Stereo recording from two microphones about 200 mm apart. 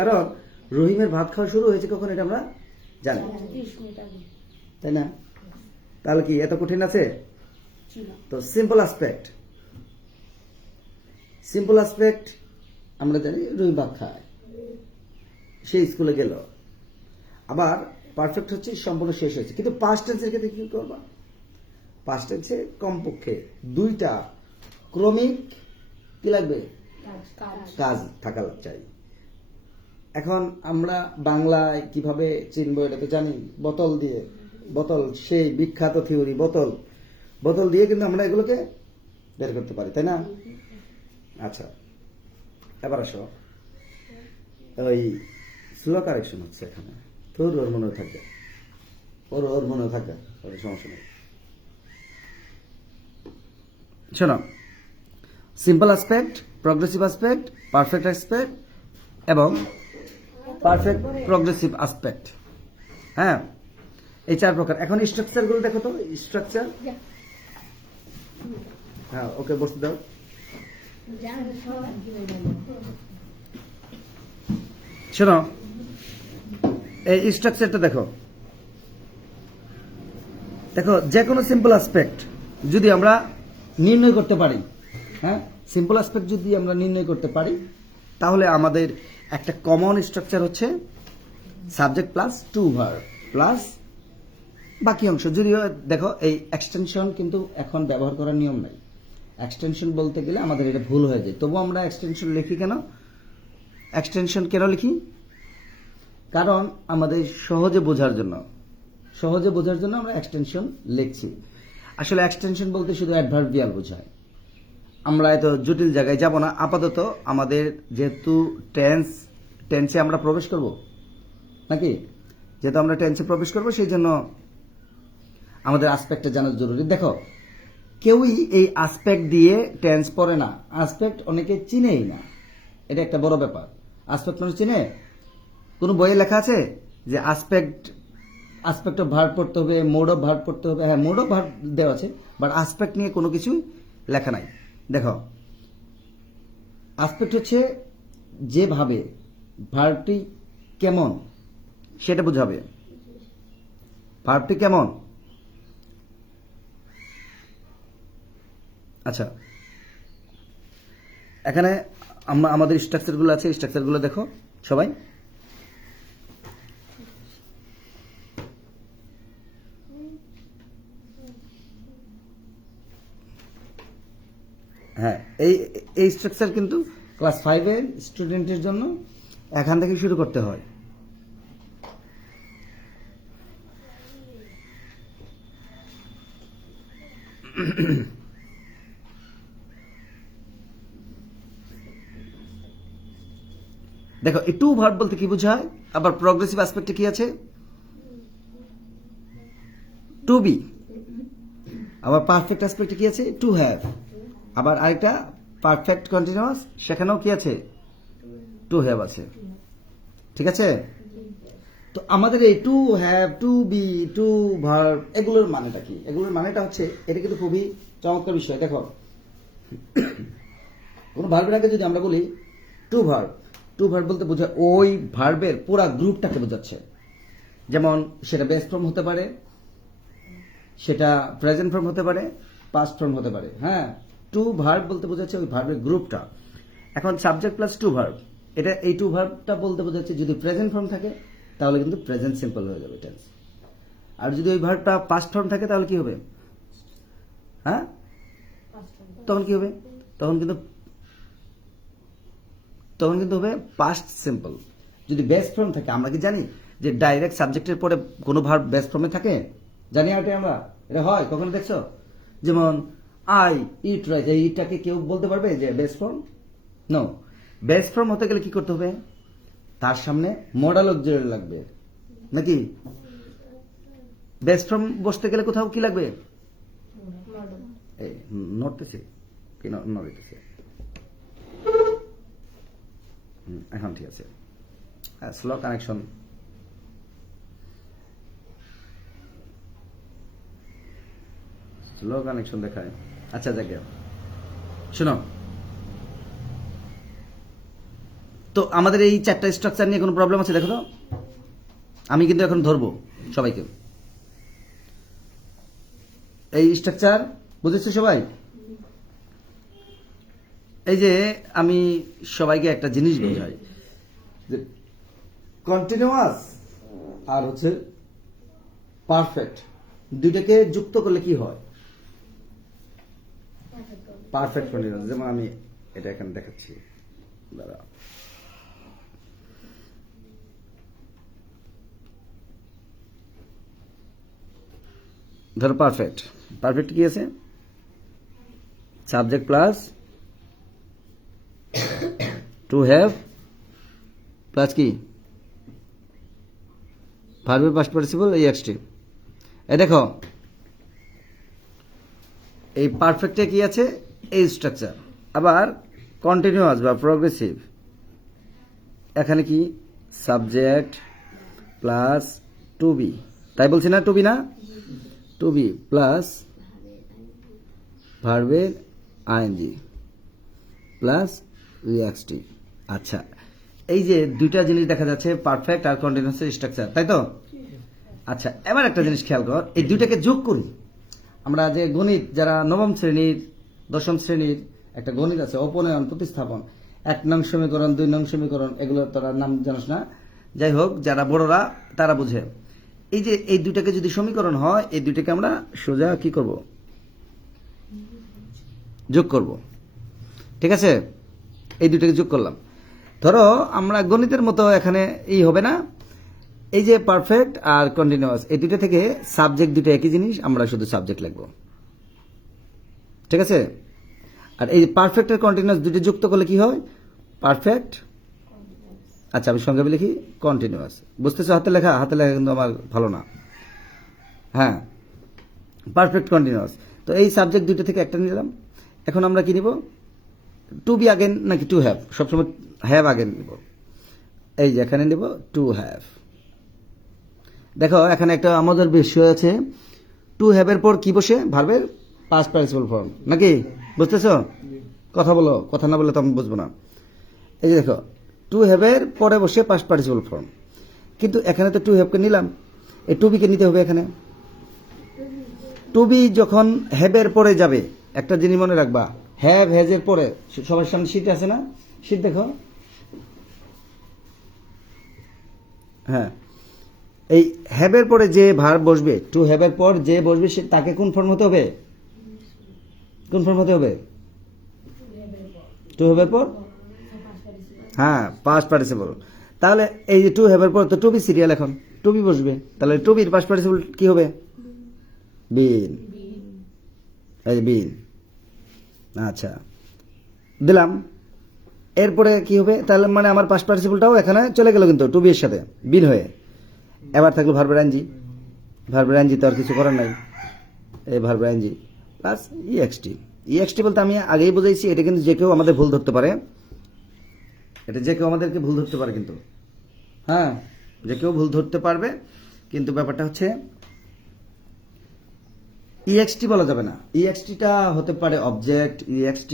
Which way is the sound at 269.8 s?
15° left (ahead or behind).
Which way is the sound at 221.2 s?
20° left (ahead or behind).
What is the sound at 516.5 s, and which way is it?
Speech, 15° left (ahead or behind).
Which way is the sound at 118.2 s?
10° left (ahead or behind).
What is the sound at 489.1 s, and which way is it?
A man's voice, 15° right (ahead or behind).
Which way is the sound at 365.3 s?
20° right (ahead or behind).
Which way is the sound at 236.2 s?
10° left (ahead or behind).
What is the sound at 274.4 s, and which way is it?
A man's voice, 5° left (ahead or behind).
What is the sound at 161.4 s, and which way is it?
A man's voice, 5° right (ahead or behind).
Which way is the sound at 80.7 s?
10° right (ahead or behind).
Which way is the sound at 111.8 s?
10° left (ahead or behind).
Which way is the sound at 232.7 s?
25° left (ahead or behind).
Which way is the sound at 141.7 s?
25° left (ahead or behind).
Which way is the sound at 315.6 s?
10° left (ahead or behind).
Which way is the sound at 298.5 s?
Centre (ahead or behind).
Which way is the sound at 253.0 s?
5° left (ahead or behind).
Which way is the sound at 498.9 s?
20° right (ahead or behind).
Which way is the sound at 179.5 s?
15° left (ahead or behind).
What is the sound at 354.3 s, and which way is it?
Speech, centre (ahead or behind).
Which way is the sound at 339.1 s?
10° right (ahead or behind).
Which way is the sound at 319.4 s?
20° left (ahead or behind).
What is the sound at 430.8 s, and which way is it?
A woman's voice, 20° right (ahead or behind).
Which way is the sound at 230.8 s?
20° left (ahead or behind).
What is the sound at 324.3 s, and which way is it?
Speech, 15° left (ahead or behind).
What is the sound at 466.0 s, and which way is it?
Speech, 15° right (ahead or behind).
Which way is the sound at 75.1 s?
Centre (ahead or behind).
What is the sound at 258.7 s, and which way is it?
Speech, 15° left (ahead or behind).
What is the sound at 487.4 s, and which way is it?
A man's voice, 15° right (ahead or behind).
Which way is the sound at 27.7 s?
20° left (ahead or behind).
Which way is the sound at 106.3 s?
20° left (ahead or behind).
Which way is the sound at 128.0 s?
25° left (ahead or behind).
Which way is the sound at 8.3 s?
10° left (ahead or behind).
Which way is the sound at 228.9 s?
20° left (ahead or behind).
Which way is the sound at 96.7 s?
20° left (ahead or behind).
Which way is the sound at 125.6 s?
10° left (ahead or behind).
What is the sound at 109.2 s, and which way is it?
Speech, 20° left (ahead or behind).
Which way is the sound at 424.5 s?
5° left (ahead or behind).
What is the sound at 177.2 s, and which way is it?
Speech, 15° left (ahead or behind).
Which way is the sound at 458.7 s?
15° left (ahead or behind).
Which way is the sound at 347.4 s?
Centre (ahead or behind).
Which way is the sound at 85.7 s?
25° left (ahead or behind).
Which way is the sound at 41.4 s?
10° left (ahead or behind).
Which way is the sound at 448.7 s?
20° right (ahead or behind).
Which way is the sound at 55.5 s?
20° right (ahead or behind).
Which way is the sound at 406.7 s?
20° right (ahead or behind).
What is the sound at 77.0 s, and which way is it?
A man's voice, 5° right (ahead or behind).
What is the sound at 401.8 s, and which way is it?
A man's voice, 5° right (ahead or behind).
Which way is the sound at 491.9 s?
20° right (ahead or behind).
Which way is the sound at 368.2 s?
15° right (ahead or behind).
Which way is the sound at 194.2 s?
10° left (ahead or behind).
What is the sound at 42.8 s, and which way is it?
Speech, 10° left (ahead or behind).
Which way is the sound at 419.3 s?
15° right (ahead or behind).